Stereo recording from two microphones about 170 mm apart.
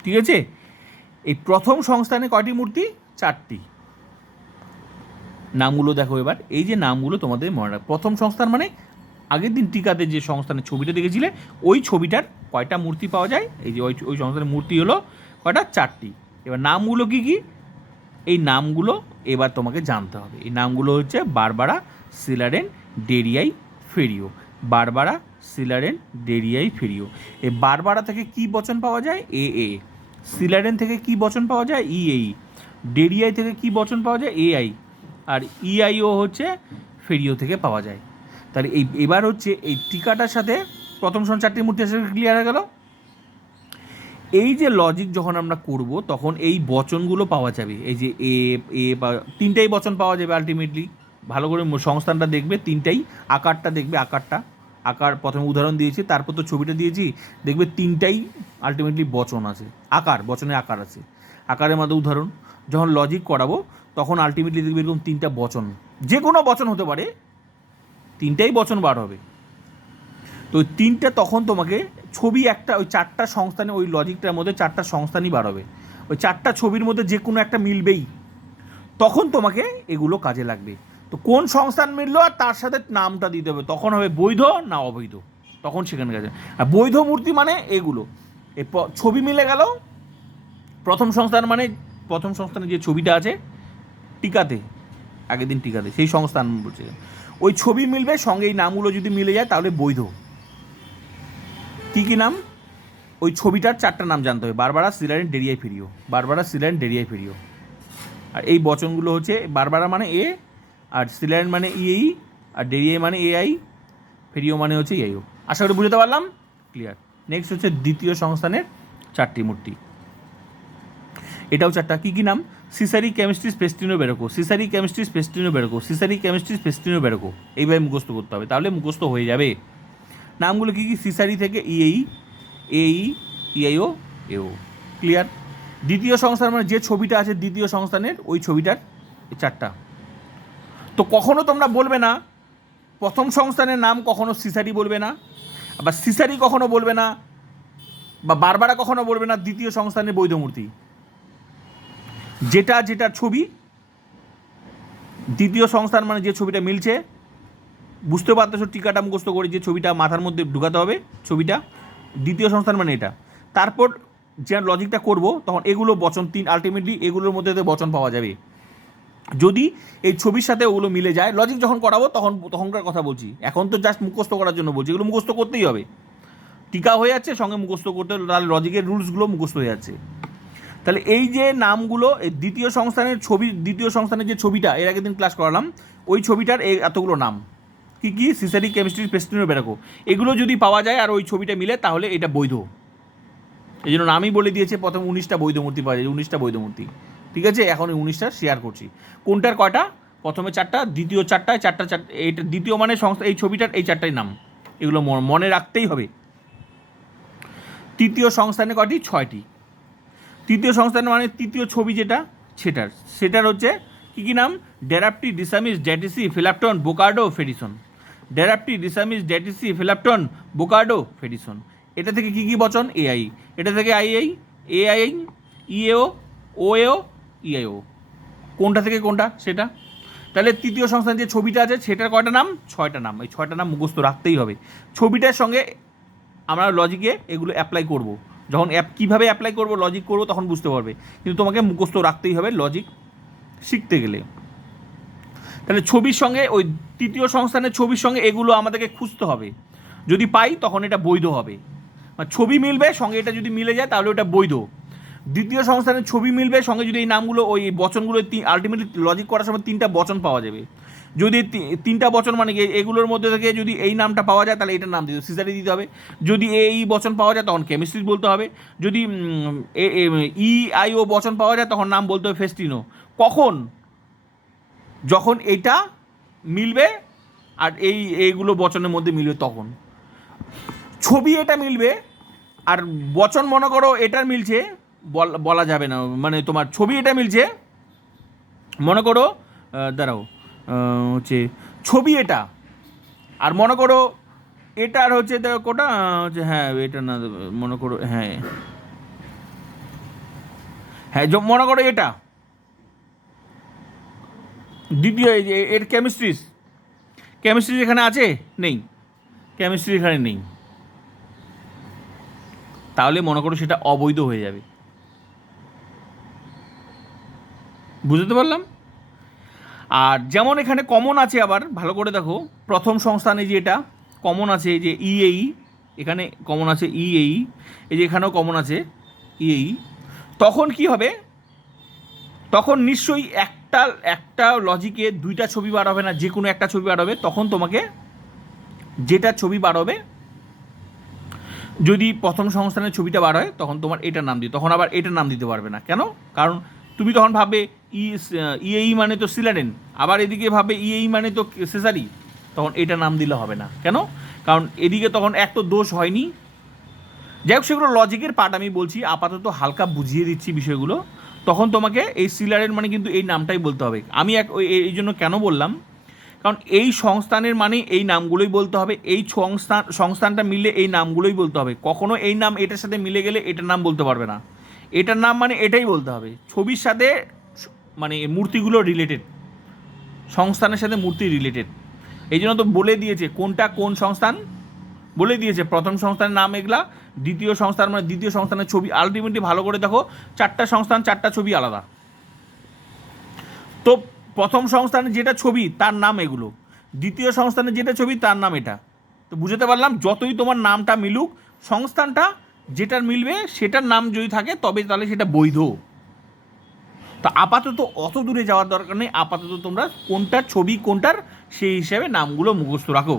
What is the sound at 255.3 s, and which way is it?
A man's voice, 20° right (ahead or behind).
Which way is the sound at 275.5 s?
20° right (ahead or behind).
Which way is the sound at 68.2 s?
15° right (ahead or behind).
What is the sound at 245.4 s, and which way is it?
Speech, 15° right (ahead or behind).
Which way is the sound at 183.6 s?
20° right (ahead or behind).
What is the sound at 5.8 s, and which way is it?
Speech, 25° right (ahead or behind).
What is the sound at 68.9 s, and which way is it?
Speech, 10° right (ahead or behind).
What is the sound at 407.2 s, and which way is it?
A man's voice, centre (ahead or behind).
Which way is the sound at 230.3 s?
10° right (ahead or behind).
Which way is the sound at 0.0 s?
10° right (ahead or behind).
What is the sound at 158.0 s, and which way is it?
Speech, 15° right (ahead or behind).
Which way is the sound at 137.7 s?
20° right (ahead or behind).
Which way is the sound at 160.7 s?
10° right (ahead or behind).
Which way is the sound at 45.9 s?
15° right (ahead or behind).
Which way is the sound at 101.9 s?
20° right (ahead or behind).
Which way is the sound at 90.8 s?
20° right (ahead or behind).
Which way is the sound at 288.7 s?
10° right (ahead or behind).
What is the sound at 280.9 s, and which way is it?
A woman's voice, 20° right (ahead or behind).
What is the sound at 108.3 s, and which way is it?
Speech, 15° right (ahead or behind).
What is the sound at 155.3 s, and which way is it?
Speech, 15° right (ahead or behind).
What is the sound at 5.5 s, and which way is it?
Speech, 10° right (ahead or behind).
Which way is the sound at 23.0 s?
10° right (ahead or behind).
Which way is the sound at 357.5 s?
10° right (ahead or behind).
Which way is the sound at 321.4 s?
10° right (ahead or behind).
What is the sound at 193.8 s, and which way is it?
Speech, centre (ahead or behind).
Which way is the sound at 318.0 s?
Centre (ahead or behind).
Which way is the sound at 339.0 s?
15° right (ahead or behind).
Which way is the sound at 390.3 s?
5° right (ahead or behind).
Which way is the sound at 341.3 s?
10° right (ahead or behind).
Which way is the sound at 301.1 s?
15° right (ahead or behind).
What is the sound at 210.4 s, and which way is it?
Speech, 15° right (ahead or behind).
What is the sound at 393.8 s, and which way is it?
A man's voice, 5° right (ahead or behind).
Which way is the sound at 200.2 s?
Centre (ahead or behind).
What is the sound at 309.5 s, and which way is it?
A man's voice, 10° right (ahead or behind).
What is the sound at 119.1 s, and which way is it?
Speech, 5° right (ahead or behind).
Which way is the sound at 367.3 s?
5° right (ahead or behind).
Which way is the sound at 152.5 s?
15° right (ahead or behind).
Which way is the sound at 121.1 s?
15° right (ahead or behind).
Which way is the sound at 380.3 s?
5° right (ahead or behind).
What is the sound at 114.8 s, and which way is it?
Speech, 15° right (ahead or behind).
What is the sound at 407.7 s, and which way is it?
Speech, 30° right (ahead or behind).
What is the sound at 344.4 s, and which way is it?
A man's voice, 5° right (ahead or behind).